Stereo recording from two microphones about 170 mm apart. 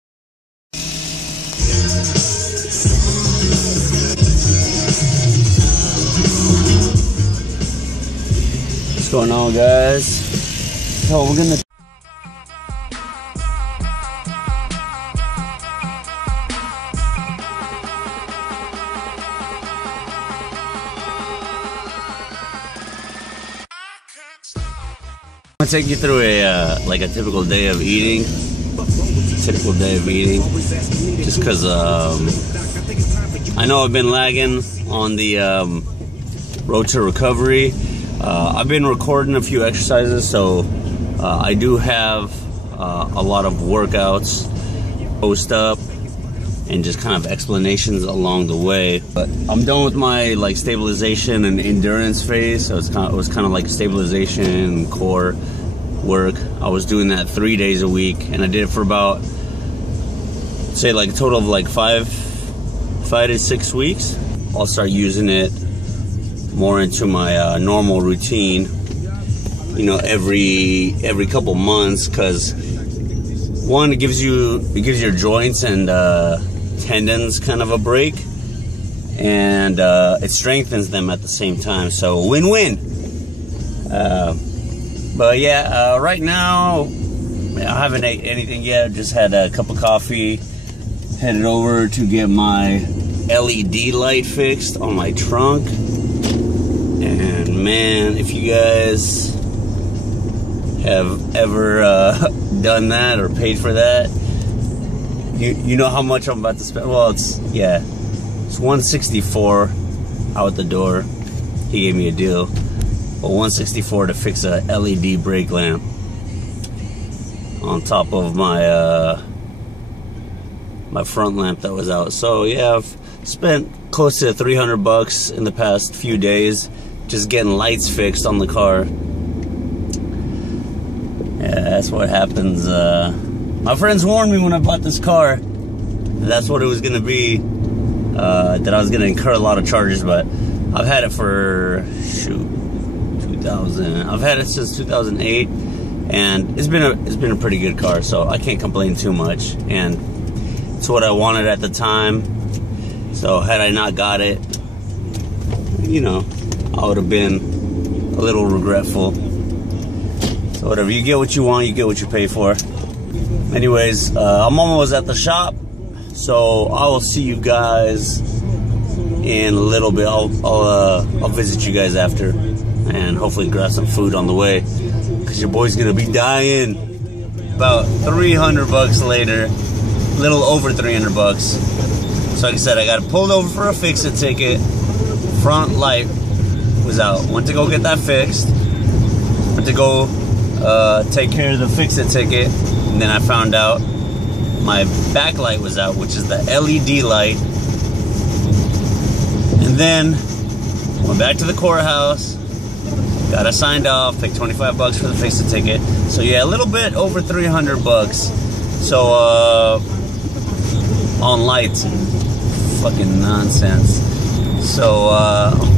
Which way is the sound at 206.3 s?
10° right (ahead or behind).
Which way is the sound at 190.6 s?
Centre (ahead or behind).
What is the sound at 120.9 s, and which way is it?
Speech, 10° right (ahead or behind).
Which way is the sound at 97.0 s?
5° right (ahead or behind).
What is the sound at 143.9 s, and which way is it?
Speech, 10° right (ahead or behind).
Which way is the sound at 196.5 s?
Centre (ahead or behind).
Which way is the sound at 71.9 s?
Centre (ahead or behind).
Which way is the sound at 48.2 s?
5° right (ahead or behind).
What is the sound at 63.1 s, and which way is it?
Speech, 10° right (ahead or behind).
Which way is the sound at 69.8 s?
5° right (ahead or behind).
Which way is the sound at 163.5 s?
15° right (ahead or behind).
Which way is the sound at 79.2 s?
15° right (ahead or behind).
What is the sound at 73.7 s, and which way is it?
Speech, 10° right (ahead or behind).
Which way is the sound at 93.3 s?
10° right (ahead or behind).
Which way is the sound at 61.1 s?
10° right (ahead or behind).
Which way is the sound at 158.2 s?
10° right (ahead or behind).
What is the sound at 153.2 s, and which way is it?
Speech, 10° right (ahead or behind).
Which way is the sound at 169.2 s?
15° right (ahead or behind).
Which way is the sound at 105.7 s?
15° right (ahead or behind).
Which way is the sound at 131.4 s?
10° right (ahead or behind).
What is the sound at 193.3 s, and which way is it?
Speech, centre (ahead or behind).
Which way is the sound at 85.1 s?
10° right (ahead or behind).